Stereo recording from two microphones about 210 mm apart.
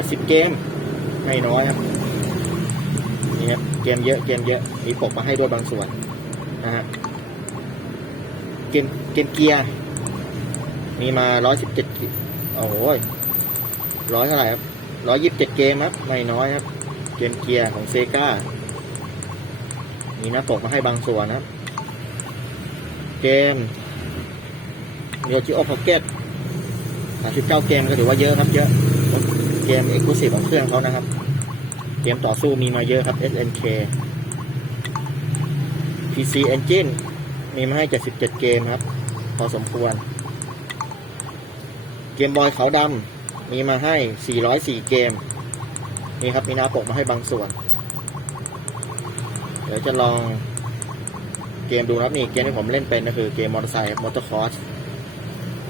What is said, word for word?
สิบเกมไม่น้อยครับนี่ครับเกมเยอะเกมเยอะมีปกมาให้ด้วยบางส่วนนะฮะเกมเกมเกียร์มีมาร้อยสิบเจ็ดโอ้โหร้อยเท่าไหร่ครับร้อยยี่สิบเจ็ดเกมครับไม่น้อยครับเกมเกียร์ของเซกามีหน้าปกมาให้บางส่วนนะครับเกมเนโอจิโอพ็อกเก็ตสามสิบเก้าเกมก็ถือว่าเยอะครับเยอะเกมเอ็กซ์คลูซีฟของเครื่องเขานะครับเกมต่อสู้มีมาเยอะครับ เอส เอ็น เค พี ซี Engine มีมาให้เจ็ดสิบเจ็ดเกมครับพอสมควรเกมบอยขาวดำมีมาให้สี่ร้อยสี่เกมนี่ครับมีหน้าปกมาให้บางส่วนเดี๋ยวจะลองเกมดูนะครับนี่เกมที่ผมเล่นเป็นก็คือเกมมอเตอร์ไซค์มอเตอร์คอร์ส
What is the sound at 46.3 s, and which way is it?
Speech, 30° right (ahead or behind).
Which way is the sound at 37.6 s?
30° right (ahead or behind).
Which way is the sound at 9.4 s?
25° right (ahead or behind).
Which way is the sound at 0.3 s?
25° right (ahead or behind).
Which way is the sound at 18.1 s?
30° right (ahead or behind).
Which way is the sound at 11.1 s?
25° right (ahead or behind).